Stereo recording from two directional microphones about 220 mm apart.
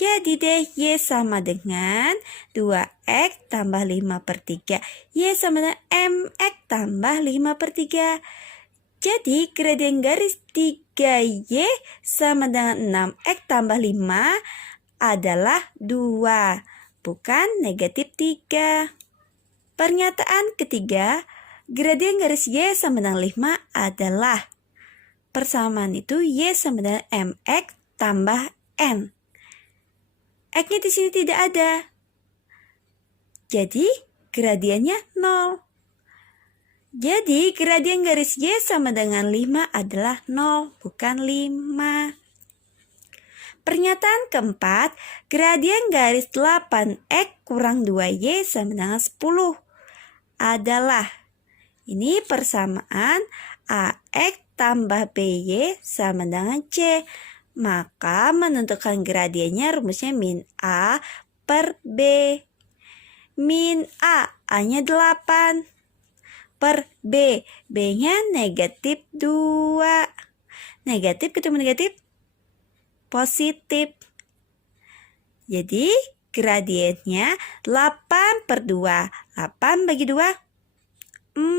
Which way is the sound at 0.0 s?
25° left (ahead or behind).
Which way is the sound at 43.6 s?
30° left (ahead or behind).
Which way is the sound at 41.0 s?
25° left (ahead or behind).